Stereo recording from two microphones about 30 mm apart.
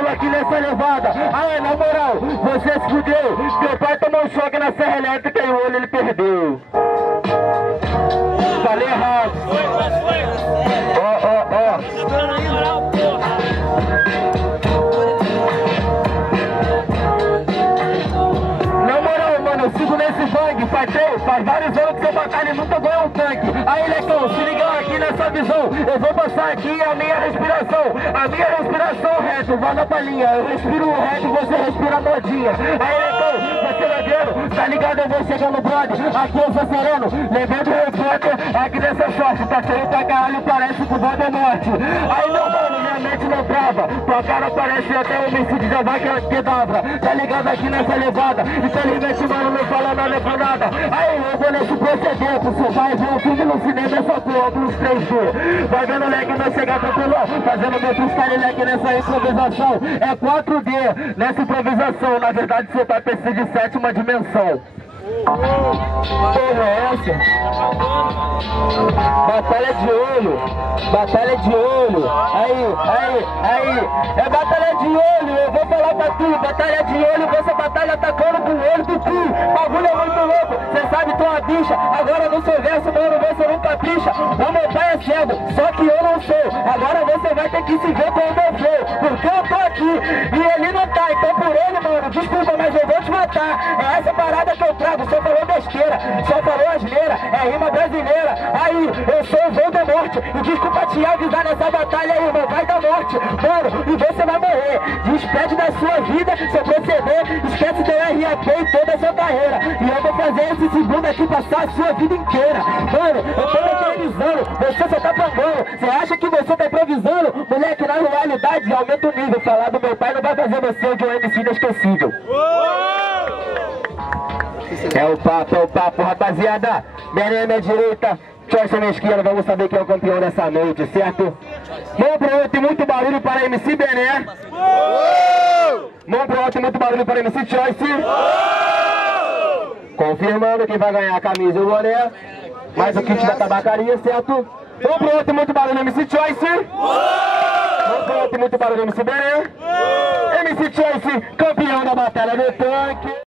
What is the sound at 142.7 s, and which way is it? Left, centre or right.
A man's voice, left.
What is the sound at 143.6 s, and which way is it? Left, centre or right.
A man's voice, centre.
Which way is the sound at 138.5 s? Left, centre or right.
Right.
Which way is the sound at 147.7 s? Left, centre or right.
Centre.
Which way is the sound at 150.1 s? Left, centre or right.
Centre.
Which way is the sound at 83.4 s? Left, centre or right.
Centre.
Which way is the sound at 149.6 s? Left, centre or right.
Left.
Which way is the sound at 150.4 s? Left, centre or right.
Centre.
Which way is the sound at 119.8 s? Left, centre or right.
Centre.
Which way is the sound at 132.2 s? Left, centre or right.
Centre.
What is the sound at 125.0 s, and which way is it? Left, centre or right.
A man's voice, centre.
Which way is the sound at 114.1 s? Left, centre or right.
Centre.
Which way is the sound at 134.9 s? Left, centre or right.
Centre.